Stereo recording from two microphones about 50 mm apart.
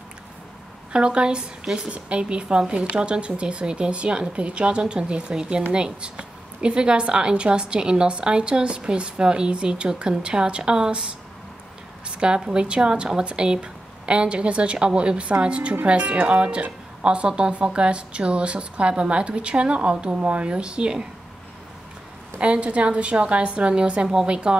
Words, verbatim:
Hello guys, this is A B from Peak Jordan twenty-three dot co and Peak Jordan twenty-three dot net. If you guys are interested in those items, please feel easy to contact us. Skype, WeChat, or WhatsApp, and you can search our website to place your order. Also, don't forget to subscribe to my Twitch channel or do more review here. And today I want to show you guys the new sample we got.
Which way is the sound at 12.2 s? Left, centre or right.
Centre.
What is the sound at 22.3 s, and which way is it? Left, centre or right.
A woman's voice, right.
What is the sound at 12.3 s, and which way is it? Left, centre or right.
A woman's voice, centre.